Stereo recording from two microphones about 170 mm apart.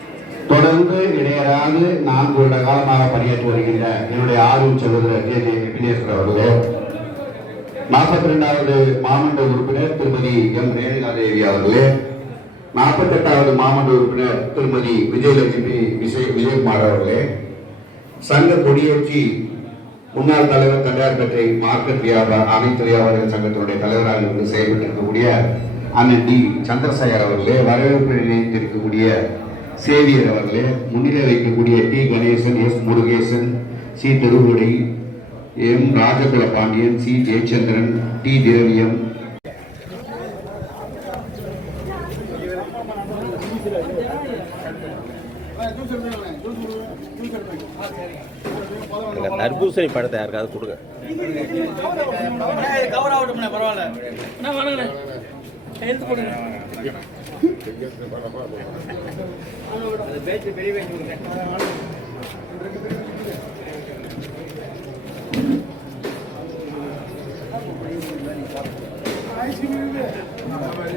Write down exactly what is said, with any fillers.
தொடர்ந்து இடையராது நான்கு வருட காலமாக பணியாற்றி வருகின்ற என்னுடைய ஆர்வம் சகோதரர் கே ஜே விக்னேஸ்வர் அவர்களே, நாற்பத்தி இரண்டாவது மாமன்ற உறுப்பினர் திருமதி எம் ரேணுகா தேவி அவர்களே, நாற்பத்தி எட்டாவது மாமன்ற உறுப்பினர் திருமதி விஜயலட்சுமி விஜய் விஜயகுமார் அவர்களே, சங்க கொடியேற்றி முன்னாள் தலைவர் தனியார்பேட்டை மார்க்கெட் வியாபார அனைத்து வியாபாரிகள் சங்கத்தினுடைய தலைவராக இருந்து செயல்பட்டிருக்கக்கூடிய அண்ணன் டி சந்திரசேகர் அவர்களே, வரவேற்பு நிலையத்திற்கக்கூடிய சேவியர் அவர்களே, முன்னிலை வைக்கக்கூடிய D Ganesan, S Murugesan, C Thiruvudai, M ராஜகுல Pandian, C Jayachandran, D திரவியம், தர்பூசணி பழத்தை யாருக்காவது கொடுங்க.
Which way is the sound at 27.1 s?
40° left (ahead or behind).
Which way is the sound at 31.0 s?
60° left (ahead or behind).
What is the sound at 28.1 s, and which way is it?
A man's voice, 85° left.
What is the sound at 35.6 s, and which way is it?
A man's voice, 65° left (ahead or behind).